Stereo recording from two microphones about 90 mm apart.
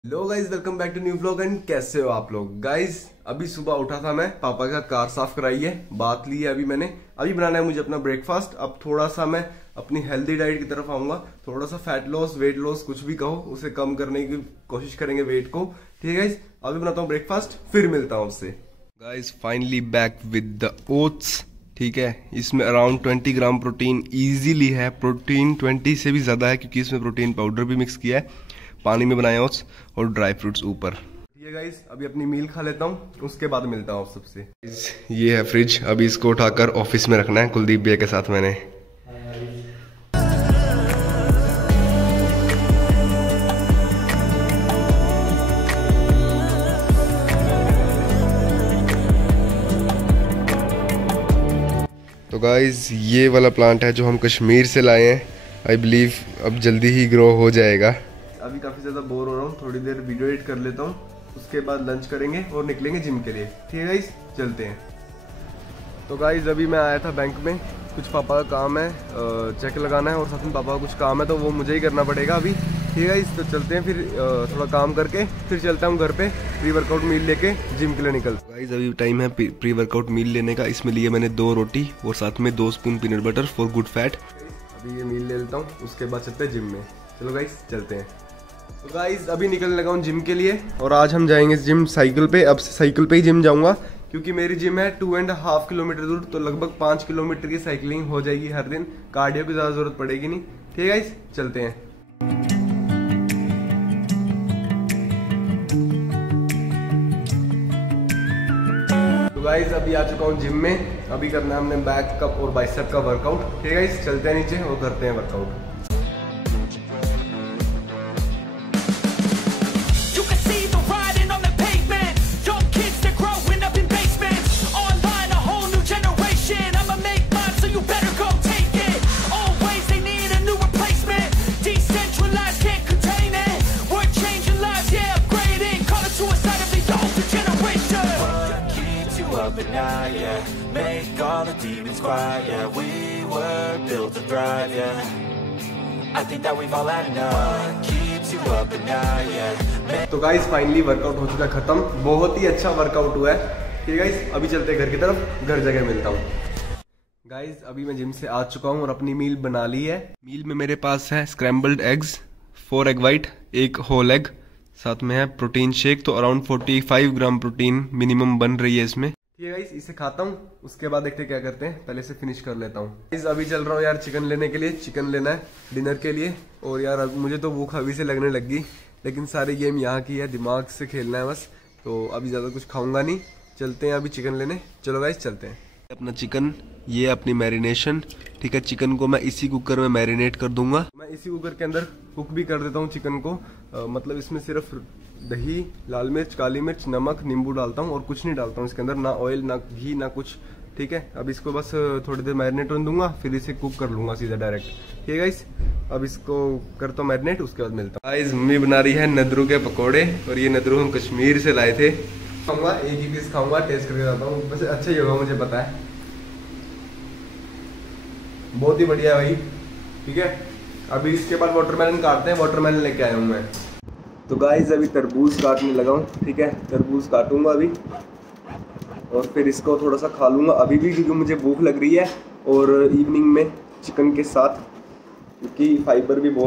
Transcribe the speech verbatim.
Hello guys, welcome back to new vlog. And कैसे हो आप लोग गाइज? अभी सुबह उठा था मैं, पापा के साथ कार साफ कराई है, बात ली है अभी मैंने। अभी बनाना है मुझे अपना ब्रेकफास्ट। अब थोड़ा सा मैं अपनी हेल्दी डाइट की तरफ आऊंगा। थोड़ा सा फैट लॉस, वेट लॉस, कुछ भी कहो, उसे कम करने की कोशिश करेंगे, वेट को। ठीक है गाइज, अभी बनाता हूँ ब्रेकफास्ट, फिर मिलता हूँ आपसे। Guys finally back with the oats. ठीक है, इसमें around twenty gram protein easily है। प्रोटीन ट्वेंटी से भी ज्यादा है क्योंकि इसमें प्रोटीन पाउडर भी मिक्स किया है, पानी में बनाए ओट्स और ड्राई फ्रूट्स ऊपर। ठीक है गाइस, अभी अपनी मील खा लेता हूँ, उसके बाद मिलता हूँ आप सबसे। ये है फ्रिज, अभी इसको उठाकर ऑफिस में रखना है कुलदीप भैया के साथ मैंने। तो गाइस ये वाला प्लांट है जो हम कश्मीर से लाए हैं। आई बिलीव अब जल्दी ही ग्रो हो जाएगा। अभी काफी ज्यादा बोर हो रहा हूँ, थोड़ी देर वीडियो एडिट कर लेता हूँ, उसके बाद लंच करेंगे और निकलेंगे जिम के लिए। ठीक है गाइस, चलते हैं। तो गाइस अभी मैं आया था बैंक में, कुछ पापा का काम है, चेक लगाना है और साथ में पापा का कुछ काम है, तो वो मुझे ही करना पड़ेगा अभी। ठीक है गाइस, तो चलते हैं फिर, थोड़ा काम करके फिर चलता हूँ घर पे, प्री वर्कआउट मील लेके जिम के लिए निकलता हूँ। गाइस अभी टाइम है प्री वर्कआउट मील लेने का। इसमें लिए मैंने दो रोटी और साथ में दो spoon peanut butter for good fat. अभी ये मील ले लेता हूँ, उसके बाद चलते हैं जिम में। चलो गाइस चलते हैं। तो गाइस अभी निकलने लगा हूँ जिम के लिए, और आज हम जाएंगे जिम साइकिल पे। अब से साइकिल पे ही जिम जाऊंगा क्योंकि मेरी जिम है टू एंड हाफ किलोमीटर दूर, तो लगभग पाँच किलोमीटर की साइकिलिंग हो जाएगी हर दिन। कार्डियो की ज्यादा जरूरत पड़ेगी नहीं। ठीक है गाइस, चलते हैं। तो गाइस अभी आ चुका हूँ जिम में। अभी करना है हमने बैक का और बाइसेप का वर्कआउट। ठीक है गाइस, चलते हैं नीचे और करते हैं workout. Now, yeah, make all the demons quiet. Yeah, we were built to thrive. Yeah, I think that we've all had enough. Keeps you up at night. Yeah. तो गाइस फाइनली वर्कआउट हो चुका खत्म, बहुत ही अच्छा workout हुआ है। ठीक है गाइस, अभी चलते हैं घर की तरफ, घर जगह मिलता हूँ। गाइस अभी मैं जिम से आ चुका हूँ और अपनी मील बना ली है। मील में मेरे पास है scrambled eggs, four egg white, एक होल एग, साथ में है प्रोटीन शेक। तो around forty five gram protein minimum बन रही है इसमें। ठीक है गाइस, इसे खाता हूँ, उसके बाद देखते हैं क्या करते हैं। पहले से फिनिश कर लेता हूँ। गाइस अभी चल रहा हूँ यार चिकन लेने के लिए, चिकन लेना है डिनर के लिए। और यार अब मुझे तो भूख अभी से लगने लगी, लेकिन सारी गेम यहाँ की है, दिमाग से खेलना है बस। तो अभी ज्यादा कुछ खाऊंगा नहीं, चलते हैं अभी चिकन लेने। चलो गाइस चलते हैं। अपना चिकन, ये अपनी मैरिनेशन। ठीक है, चिकन को मैं इसी कुकर में मैरिनेट कर दूंगा। मैं इसी कुकर के अंदर कुक भी कर देता हूँ चिकन को। आ, मतलब इसमें सिर्फ दही, लाल मिर्च, काली मिर्च, नमक, नींबू डालता हूँ और कुछ नहीं डालता हूँ इसके अंदर, ना ऑयल, ना घी, ना कुछ। ठीक है, अब इसको बस थोड़ी देर मैरिनेट होने दूंगा, फिर इसे कुक कर लूंगा सीधा डायरेक्ट। ठीक है गाइस, अब इसको करता हूँ मैरिनेट, उसके बाद मिलता हूँ। गाइस मम्मी बना रही है नदरू के पकौड़े, और ये नदरू हम कश्मीर से लाए थे। खाऊंगा, एक ही पीस खाऊंगा, टेस्ट करके जाता हूँ, वैसे अच्छा ही होगा मुझे पता है, बहुत ही बढ़िया है भाई। ठीक है, अभी इसके बाद वाटरमेलन काटते हैं, वाटरमेलन लेके आया हूँ मैं। तो गाइस अभी तरबूज काटने लगा हूँ। ठीक है, तरबूज काटूंगा अभी और फिर इसको थोड़ा सा खा लूँगा अभी भी, क्योंकि मुझे भूख लग रही है, और इवनिंग में चिकन के साथ, क्योंकि फाइबर भी बहुत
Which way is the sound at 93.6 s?
20° left (ahead or behind).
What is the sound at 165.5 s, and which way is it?
Speech, 5° left (ahead or behind).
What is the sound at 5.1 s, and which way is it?
Speech, 20° left (ahead or behind).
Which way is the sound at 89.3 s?
30° left (ahead or behind).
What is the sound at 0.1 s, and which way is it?
Speech, 10° left (ahead or behind).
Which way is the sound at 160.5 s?
Centre (ahead or behind).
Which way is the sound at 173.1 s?
5° left (ahead or behind).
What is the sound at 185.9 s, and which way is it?
Speech, centre (ahead or behind).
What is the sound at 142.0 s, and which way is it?
Music, centre (ahead or behind).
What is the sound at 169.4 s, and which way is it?
Speech, 30° left (ahead or behind).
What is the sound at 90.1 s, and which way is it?
Speech, 20° left (ahead or behind).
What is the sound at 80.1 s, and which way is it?
Speech, 5° right (ahead or behind).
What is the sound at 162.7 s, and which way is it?
Music, 5° right (ahead or behind).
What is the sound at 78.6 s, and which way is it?
A man's voice, 15° right (ahead or behind).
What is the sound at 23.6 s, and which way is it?
A man's voice, 5° left (ahead or behind).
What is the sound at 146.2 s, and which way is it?
Music, centre (ahead or behind).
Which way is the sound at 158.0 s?
15° left (ahead or behind).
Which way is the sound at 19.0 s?
10° left (ahead or behind).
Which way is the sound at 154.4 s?
20° left (ahead or behind).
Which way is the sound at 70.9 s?
25° left (ahead or behind).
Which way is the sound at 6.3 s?
15° left (ahead or behind).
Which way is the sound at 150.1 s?
10° left (ahead or behind).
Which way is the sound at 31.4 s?
20° left (ahead or behind).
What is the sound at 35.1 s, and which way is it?
A man's voice, centre (ahead or behind).